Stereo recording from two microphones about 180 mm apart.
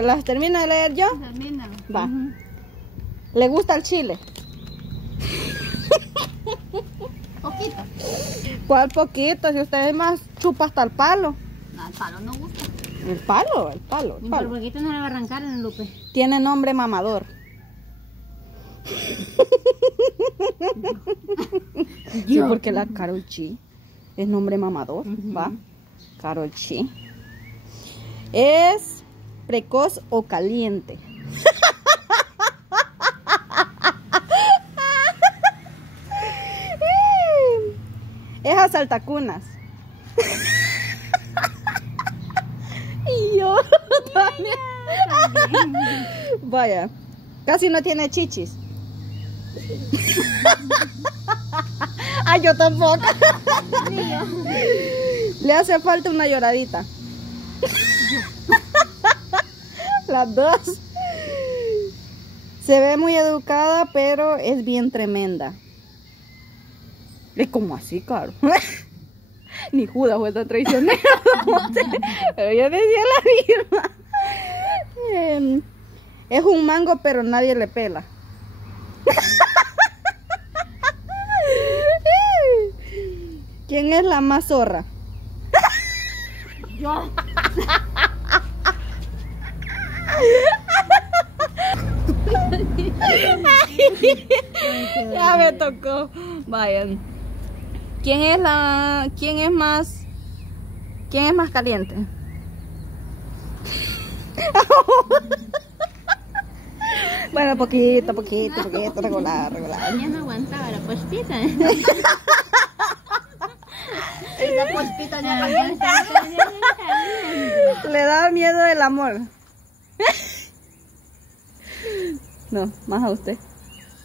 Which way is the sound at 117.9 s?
10° right (ahead or behind).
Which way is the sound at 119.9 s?
15° right (ahead or behind).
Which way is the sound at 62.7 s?
20° right (ahead or behind).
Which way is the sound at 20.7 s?
15° right (ahead or behind).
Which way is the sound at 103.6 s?
20° right (ahead or behind).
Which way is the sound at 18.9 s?
20° right (ahead or behind).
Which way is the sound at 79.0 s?
20° right (ahead or behind).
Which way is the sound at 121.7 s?
15° right (ahead or behind).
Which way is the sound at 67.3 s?
10° right (ahead or behind).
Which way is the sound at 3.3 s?
25° right (ahead or behind).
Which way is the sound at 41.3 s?
10° right (ahead or behind).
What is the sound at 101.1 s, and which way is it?
A woman's voice, 20° right (ahead or behind).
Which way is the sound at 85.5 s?
15° right (ahead or behind).